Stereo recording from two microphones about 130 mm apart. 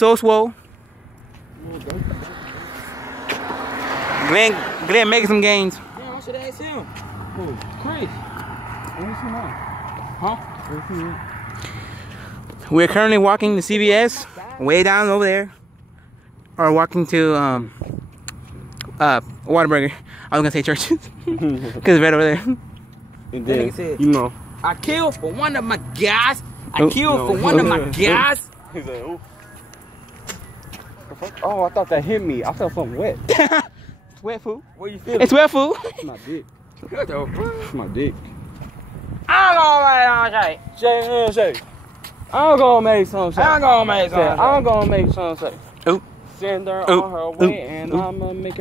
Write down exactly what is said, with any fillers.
Zo, Swole. Glenn, Glenn making some gains. Yeah, I should ask him. Who? Chris. Where's he now? Huh? Where's he now? We're currently walking to C V S, way down over there. Or walking to um, uh, Whataburger. I was gonna say church. Because it's right over there. And then, said, you know. I killed for one of my guys. I oh, killed no. for one of my guys. He's like, oh. Oh, I thought that hit me. I felt something wet. It's wet, fool. What you feeling? It's wet, fool. It's my dick. It's my dick. I'm gonna make some shake. Shake, shake. I'm gonna make some shake. I'm gonna make some shake. I'm gonna make some shake. Oh. Send her Ooh. on her way, Ooh. and Ooh. I'm gonna make her.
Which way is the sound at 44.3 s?
25° right (ahead or behind).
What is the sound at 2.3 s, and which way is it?
Vehicle, 40° right (ahead or behind).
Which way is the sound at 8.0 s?
35° left (ahead or behind).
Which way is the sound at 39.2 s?
5° right (ahead or behind).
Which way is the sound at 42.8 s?
20° right (ahead or behind).